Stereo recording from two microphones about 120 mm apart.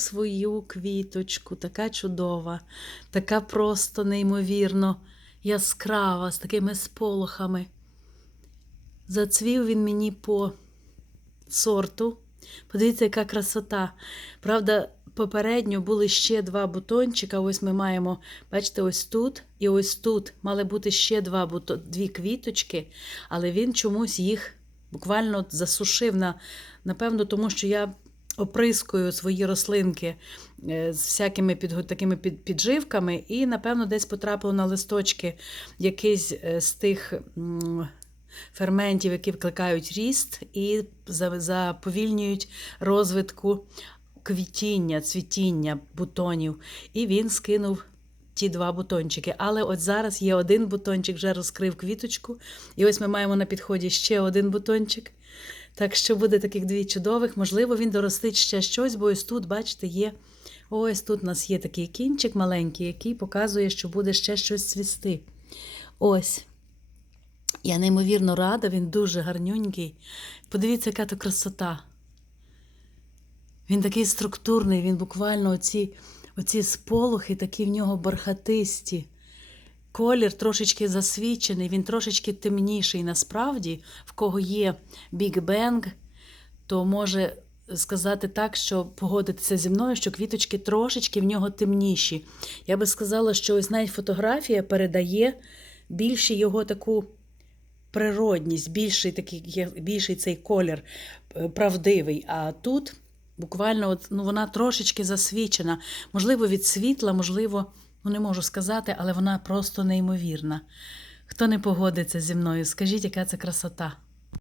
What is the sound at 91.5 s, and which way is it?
Speech, 5° left (ahead or behind).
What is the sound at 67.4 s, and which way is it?
Speech, 45° left (ahead or behind).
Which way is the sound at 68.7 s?
20° left (ahead or behind).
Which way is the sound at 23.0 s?
Centre (ahead or behind).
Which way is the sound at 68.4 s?
25° left (ahead or behind).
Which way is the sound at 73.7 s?
Centre (ahead or behind).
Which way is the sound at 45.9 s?
5° right (ahead or behind).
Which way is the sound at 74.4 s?
15° left (ahead or behind).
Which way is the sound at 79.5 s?
5° left (ahead or behind).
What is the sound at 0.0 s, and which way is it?
Speech, 5° left (ahead or behind).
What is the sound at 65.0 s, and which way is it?
Speech, 35° left (ahead or behind).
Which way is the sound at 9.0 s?
Centre (ahead or behind).